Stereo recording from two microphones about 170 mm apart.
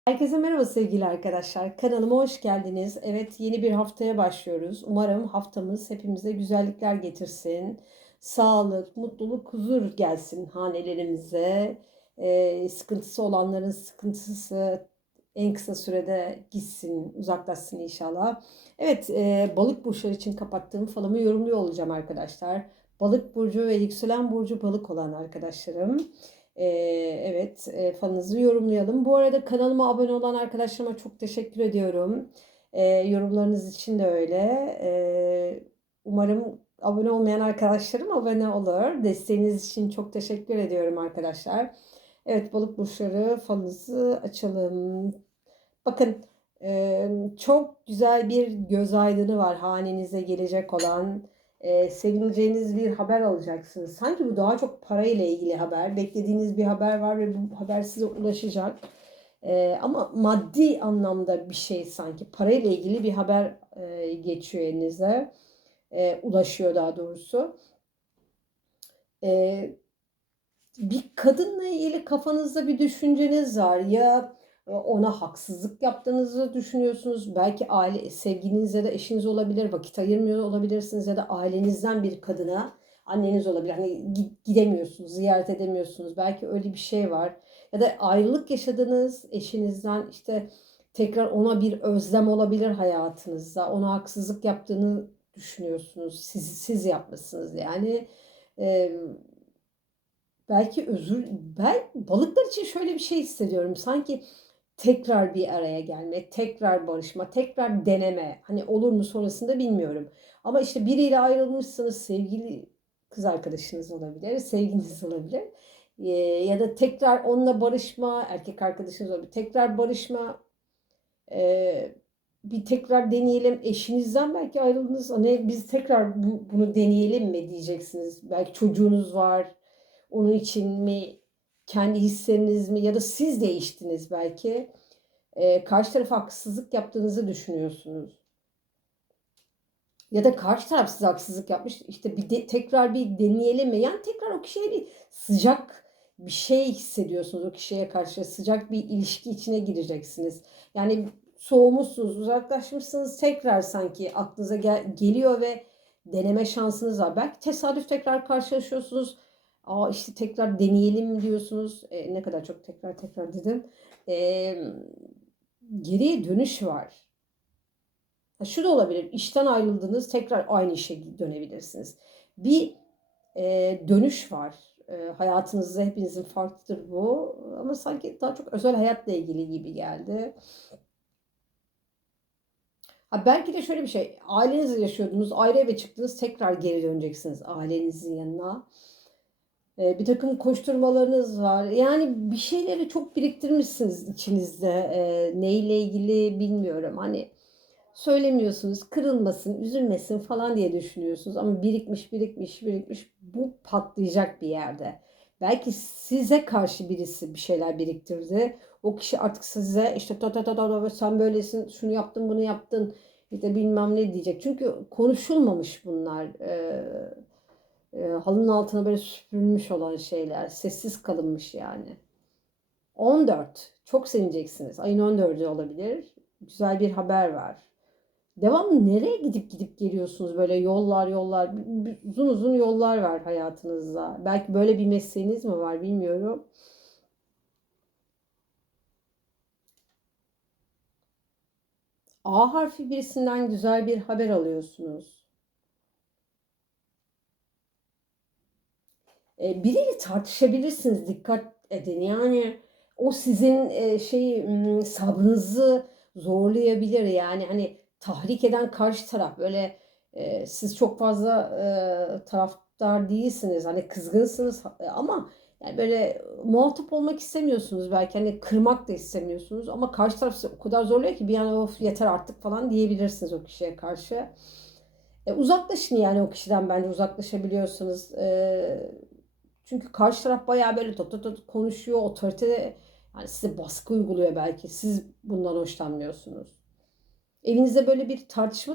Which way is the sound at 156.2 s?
40° right (ahead or behind).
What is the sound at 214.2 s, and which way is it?
A woman's voice, 10° right (ahead or behind).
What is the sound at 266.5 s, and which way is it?
Speech, 35° right (ahead or behind).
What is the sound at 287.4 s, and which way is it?
Speech, 35° right (ahead or behind).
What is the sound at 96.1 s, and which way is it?
Speech, 15° right (ahead or behind).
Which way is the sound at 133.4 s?
40° right (ahead or behind).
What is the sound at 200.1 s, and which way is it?
Speech, 30° right (ahead or behind).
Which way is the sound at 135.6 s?
35° right (ahead or behind).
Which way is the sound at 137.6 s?
15° right (ahead or behind).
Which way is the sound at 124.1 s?
40° right (ahead or behind).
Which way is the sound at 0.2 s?
40° right (ahead or behind).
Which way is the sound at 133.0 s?
15° right (ahead or behind).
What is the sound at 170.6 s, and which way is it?
Speech, 15° right (ahead or behind).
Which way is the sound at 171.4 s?
40° right (ahead or behind).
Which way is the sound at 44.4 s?
40° right (ahead or behind).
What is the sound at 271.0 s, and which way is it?
Speech, 15° right (ahead or behind).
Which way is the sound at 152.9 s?
35° right (ahead or behind).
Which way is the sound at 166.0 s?
35° right (ahead or behind).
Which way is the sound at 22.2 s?
40° right (ahead or behind).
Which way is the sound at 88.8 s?
35° right (ahead or behind).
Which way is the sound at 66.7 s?
35° right (ahead or behind).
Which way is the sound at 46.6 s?
40° right (ahead or behind).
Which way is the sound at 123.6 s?
15° right (ahead or behind).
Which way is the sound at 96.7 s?
40° right (ahead or behind).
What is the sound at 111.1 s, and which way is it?
Speech, 40° right (ahead or behind).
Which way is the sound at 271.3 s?
35° right (ahead or behind).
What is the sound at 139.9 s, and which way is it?
Speech, 40° right (ahead or behind).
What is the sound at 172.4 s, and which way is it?
Speech, 15° right (ahead or behind).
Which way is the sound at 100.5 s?
35° right (ahead or behind).